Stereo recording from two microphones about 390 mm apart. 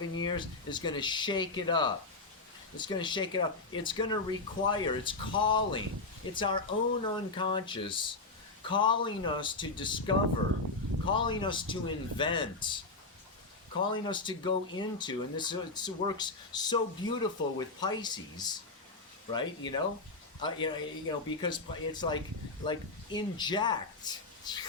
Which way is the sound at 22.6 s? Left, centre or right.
Centre.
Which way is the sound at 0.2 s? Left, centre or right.
Centre.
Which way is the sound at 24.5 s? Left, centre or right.
Centre.